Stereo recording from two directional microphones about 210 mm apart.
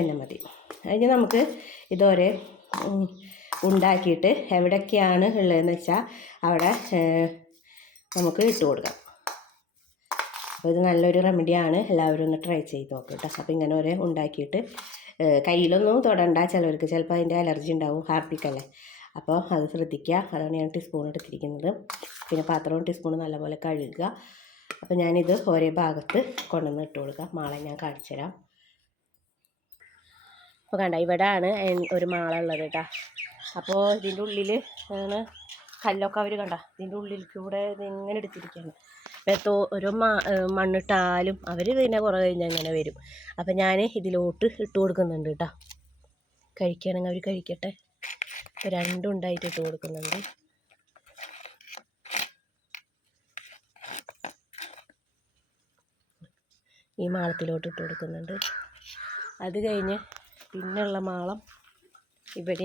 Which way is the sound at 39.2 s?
5° left (ahead or behind).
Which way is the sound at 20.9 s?
35° left (ahead or behind).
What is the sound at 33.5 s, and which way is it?
Speech, 15° right (ahead or behind).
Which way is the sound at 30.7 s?
Centre (ahead or behind).